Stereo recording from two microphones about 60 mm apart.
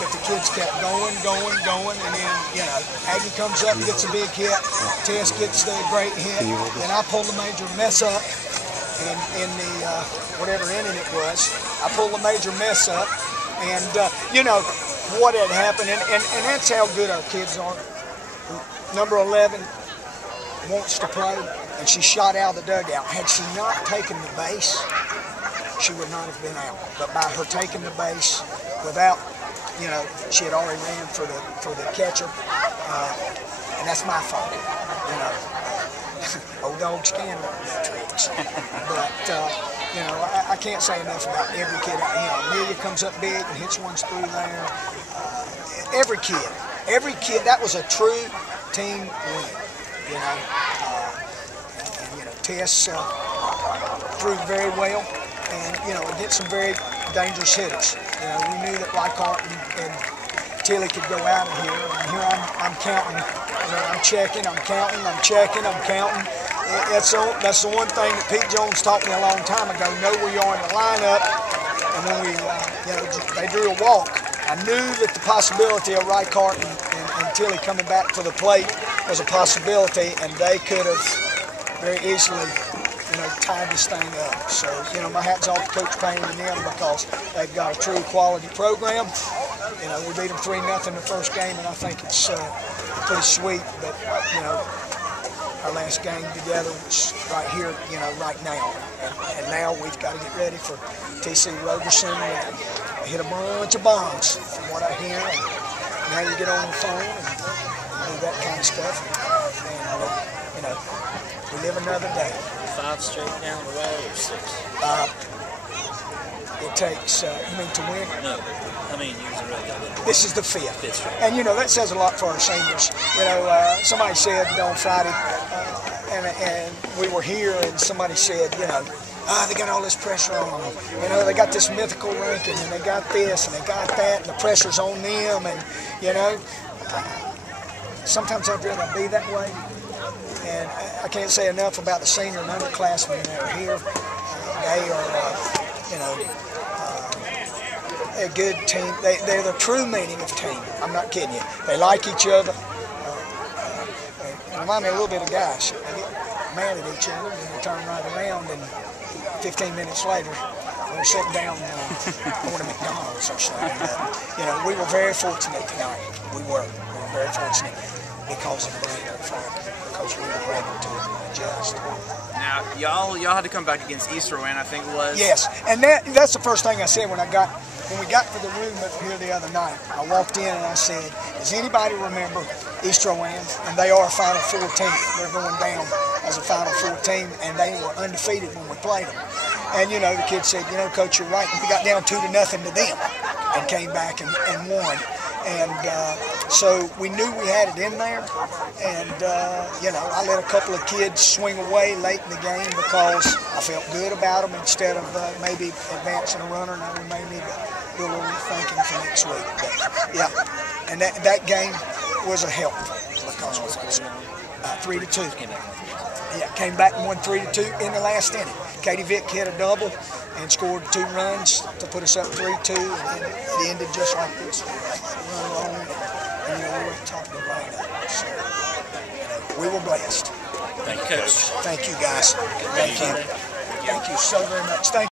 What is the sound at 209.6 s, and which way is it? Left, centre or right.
Snicker, right.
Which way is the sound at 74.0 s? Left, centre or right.
Left.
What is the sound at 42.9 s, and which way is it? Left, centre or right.
Speech, centre.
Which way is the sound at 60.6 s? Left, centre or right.
Centre.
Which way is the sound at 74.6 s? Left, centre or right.
Centre.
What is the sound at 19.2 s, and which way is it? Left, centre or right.
Speech, centre.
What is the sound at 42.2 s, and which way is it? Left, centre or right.
Speech, left.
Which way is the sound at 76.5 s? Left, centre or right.
Left.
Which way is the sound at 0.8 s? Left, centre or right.
Left.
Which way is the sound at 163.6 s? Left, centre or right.
Left.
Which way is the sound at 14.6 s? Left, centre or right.
Left.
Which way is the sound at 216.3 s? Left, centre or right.
Centre.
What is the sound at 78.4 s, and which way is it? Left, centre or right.
Speech, centre.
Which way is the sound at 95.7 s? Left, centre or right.
Centre.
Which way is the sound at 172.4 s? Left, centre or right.
Left.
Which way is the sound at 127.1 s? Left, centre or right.
Centre.